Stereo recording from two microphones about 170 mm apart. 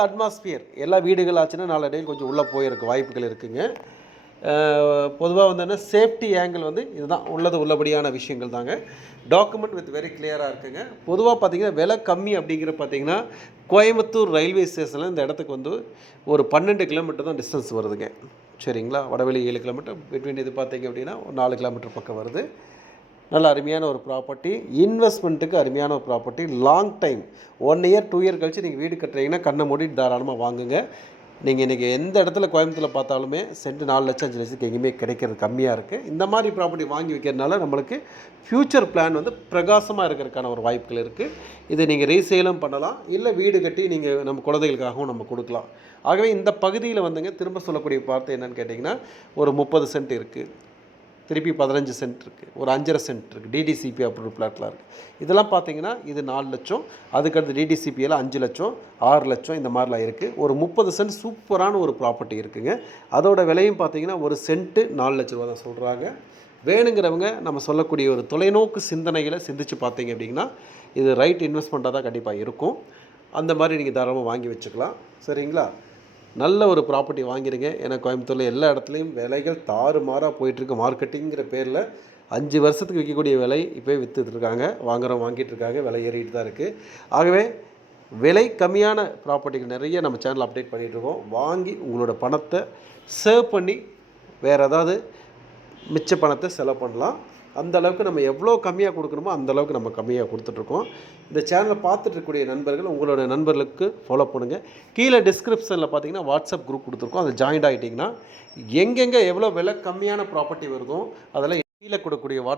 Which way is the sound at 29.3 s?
10° left (ahead or behind).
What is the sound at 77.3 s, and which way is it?
A man's voice, 30° left (ahead or behind).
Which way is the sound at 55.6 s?
5° left (ahead or behind).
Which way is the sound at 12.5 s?
10° right (ahead or behind).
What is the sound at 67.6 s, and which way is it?
A man's voice, 5° left (ahead or behind).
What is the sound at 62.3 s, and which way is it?
A man's voice, 10° left (ahead or behind).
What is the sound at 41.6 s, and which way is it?
A man's voice, 10° left (ahead or behind).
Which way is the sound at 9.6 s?
20° right (ahead or behind).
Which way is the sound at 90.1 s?
30° left (ahead or behind).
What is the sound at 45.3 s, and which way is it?
A man's voice, 5° right (ahead or behind).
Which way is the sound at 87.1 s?
5° left (ahead or behind).